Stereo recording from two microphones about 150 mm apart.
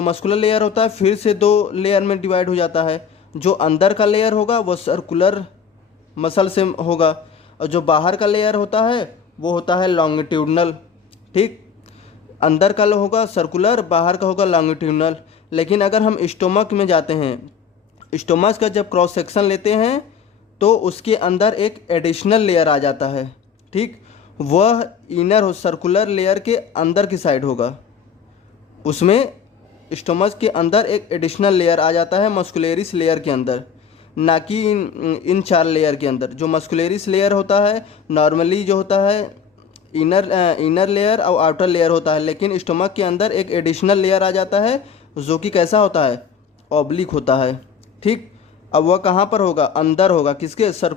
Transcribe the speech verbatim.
Muscular layer होता है फिर से दो लेयर में डिवाइड हो जाता है। जो अंदर का लेयर होगा वो सर्कुलर मसल से होगा और जो बाहर का लेयर होता है वो होता है लॉन्गिट्यूडनल। ठीक, अंदर का होगा सर्कुलर, बाहर का होगा लॉन्गिट्यूडनल। लेकिन अगर हम स्टोमक में जाते हैं, स्टोमक का जब क्रॉस सेक्शन लेते हैं तो उसके अंदर एक एडिशनल लेयर आ जाता है। ठीक, वह इनर सर्कुलर लेयर के अंदर की साइड होगा, उसमें स्टोमक के अंदर एक एडिशनल लेयर आ जाता है मस्कुलरिस लेयर के अंदर, ना कि इन इन चार लेयर के अंदर। जो मस्कुलरिस लेयर होता है नॉर्मली जो होता है इनर इनर लेयर और आउटर लेयर होता है, लेकिन स्टोमक के अंदर एक एडिशनल लेयर आ जाता है जो कि कैसा होता है, ऑब्लिक होता है। ठीक, अब वह कहाँ पर होगा, अंदर होगा, किसके, सर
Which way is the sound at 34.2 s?
40° left (ahead or behind).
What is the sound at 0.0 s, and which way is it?
Speech, 40° left (ahead or behind).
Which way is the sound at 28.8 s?
45° left (ahead or behind).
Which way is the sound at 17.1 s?
40° left (ahead or behind).